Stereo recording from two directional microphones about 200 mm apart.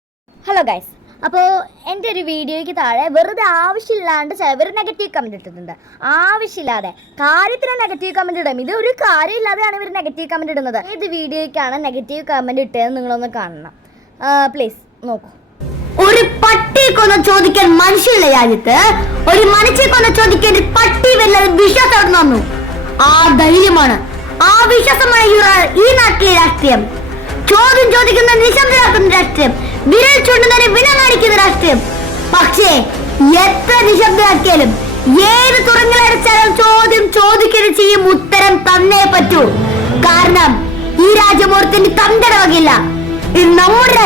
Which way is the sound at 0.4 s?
15° right (ahead or behind).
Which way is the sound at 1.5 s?
15° right (ahead or behind).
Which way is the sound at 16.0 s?
5° left (ahead or behind).